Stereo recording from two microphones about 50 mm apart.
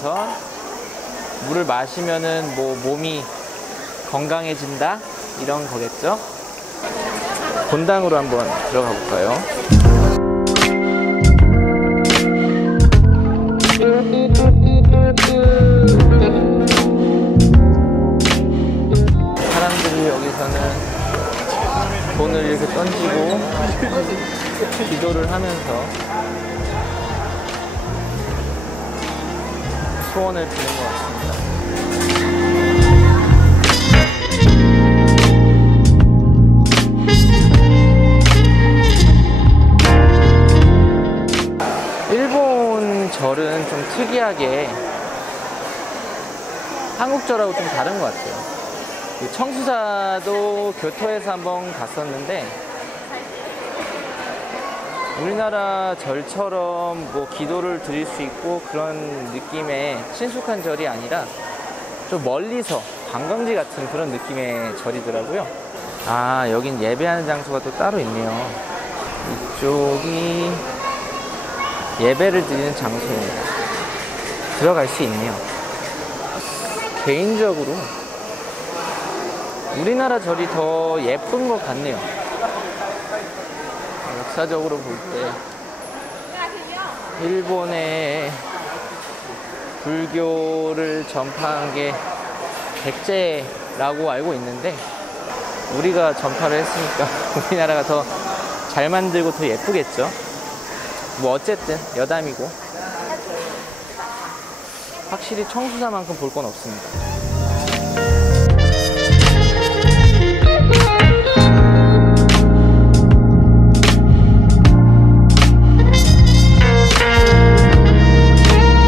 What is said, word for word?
물을 마시면은 뭐 몸이 건강해진다 이런 거겠죠? 본당으로 한번 들어가 볼까요? 사람들이 여기서는 돈을 이렇게 던지고 기도를 하면서 소원을 비는 것 같습니다. 일본 절은 좀 특이하게 한국 절하고 좀 다른 것 같아요. 청수사도 교토에서 한번 갔었는데 우리나라 절처럼 뭐 기도를 드릴 수 있고 그런 느낌의 친숙한 절이 아니라 좀 멀리서 관광지 같은 그런 느낌의 절이더라고요. 아, 여긴 예배하는 장소가 또 따로 있네요. 이쪽이 예배를 드리는 장소입니다. 들어갈 수 있네요. 개인적으로 우리나라 절이 더 예쁜 것 같네요. 역사적으로 볼 때 일본의 불교를 전파한 게 백제라고 알고 있는데 우리가 전파를 했으니까 우리나라가 더 잘 만들고 더 예쁘겠죠. 뭐 어쨌든 여담이고 확실히 청수사만큼 볼 건 없습니다.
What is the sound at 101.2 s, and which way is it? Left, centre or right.
Speech, centre.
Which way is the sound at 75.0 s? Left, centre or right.
Centre.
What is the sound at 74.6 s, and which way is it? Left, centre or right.
Speech, centre.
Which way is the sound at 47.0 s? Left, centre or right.
Centre.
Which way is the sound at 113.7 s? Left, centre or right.
Centre.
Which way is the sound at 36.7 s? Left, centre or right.
Centre.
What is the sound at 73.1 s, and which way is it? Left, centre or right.
Speech, right.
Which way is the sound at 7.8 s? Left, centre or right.
Centre.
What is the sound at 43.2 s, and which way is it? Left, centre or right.
Speech, centre.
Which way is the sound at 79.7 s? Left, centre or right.
Centre.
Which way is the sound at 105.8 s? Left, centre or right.
Centre.